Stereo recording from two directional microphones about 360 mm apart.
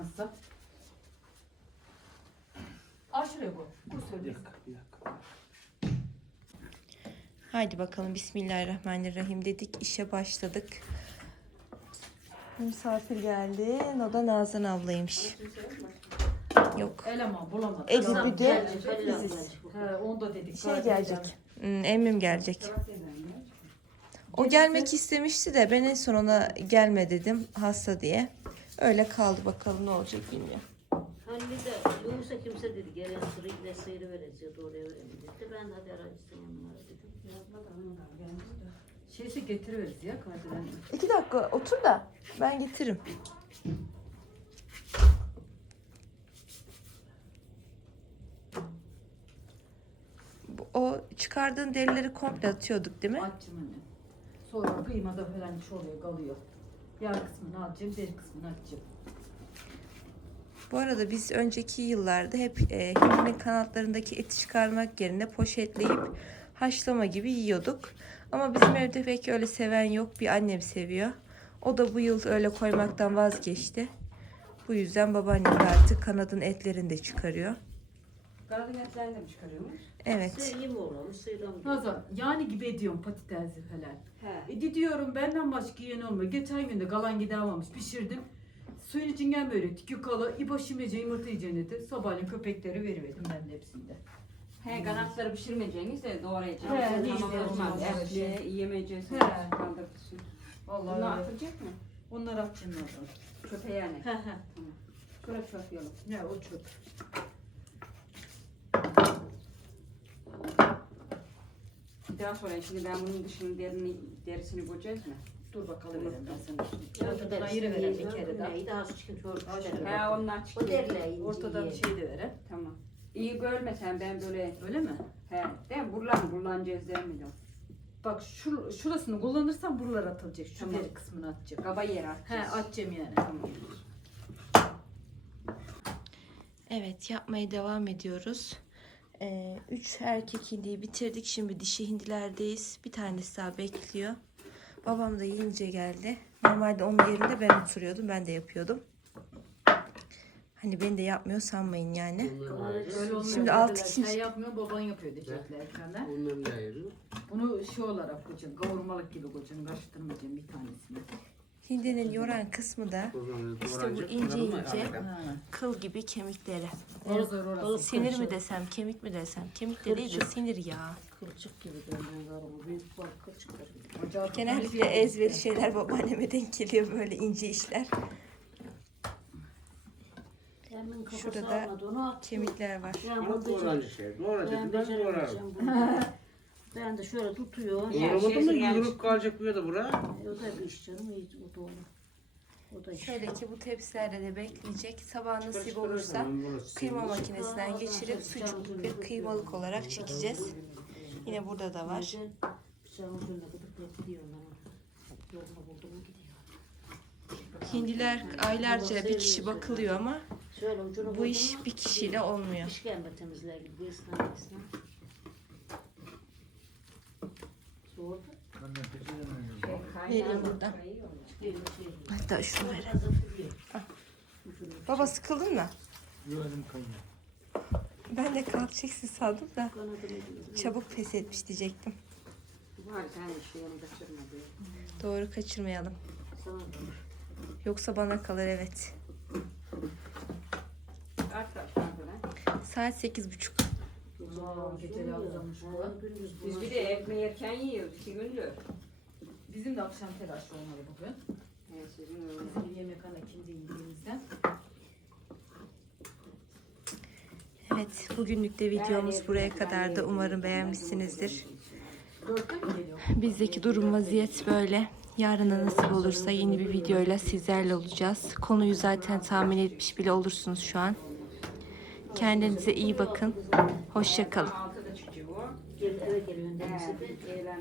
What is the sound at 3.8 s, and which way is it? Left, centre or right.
Speech, centre.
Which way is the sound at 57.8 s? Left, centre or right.
Centre.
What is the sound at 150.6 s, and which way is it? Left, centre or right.
A woman's voice, centre.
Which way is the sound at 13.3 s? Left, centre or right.
Centre.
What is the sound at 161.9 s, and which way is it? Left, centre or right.
Speech, centre.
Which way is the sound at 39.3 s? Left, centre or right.
Centre.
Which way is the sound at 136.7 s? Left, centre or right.
Centre.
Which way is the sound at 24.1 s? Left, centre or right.
Centre.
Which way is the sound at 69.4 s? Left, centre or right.
Centre.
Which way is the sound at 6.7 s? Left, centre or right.
Centre.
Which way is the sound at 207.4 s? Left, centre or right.
Centre.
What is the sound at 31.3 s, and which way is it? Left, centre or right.
Dishes, centre.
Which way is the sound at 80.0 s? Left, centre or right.
Centre.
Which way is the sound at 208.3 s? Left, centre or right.
Centre.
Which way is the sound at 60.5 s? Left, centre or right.
Centre.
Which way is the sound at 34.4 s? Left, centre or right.
Centre.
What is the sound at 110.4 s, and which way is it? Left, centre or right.
Dishes, centre.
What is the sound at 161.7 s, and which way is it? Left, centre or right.
Speech, centre.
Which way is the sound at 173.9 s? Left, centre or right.
Centre.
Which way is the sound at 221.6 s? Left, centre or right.
Centre.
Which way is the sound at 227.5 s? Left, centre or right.
Centre.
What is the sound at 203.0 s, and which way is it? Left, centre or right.
A woman's voice, centre.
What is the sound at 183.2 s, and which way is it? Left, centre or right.
Speech, centre.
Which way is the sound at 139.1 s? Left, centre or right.
Centre.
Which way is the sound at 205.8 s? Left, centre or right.
Centre.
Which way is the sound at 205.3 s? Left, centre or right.
Centre.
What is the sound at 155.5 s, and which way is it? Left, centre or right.
Speech, centre.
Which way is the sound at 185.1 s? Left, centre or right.
Centre.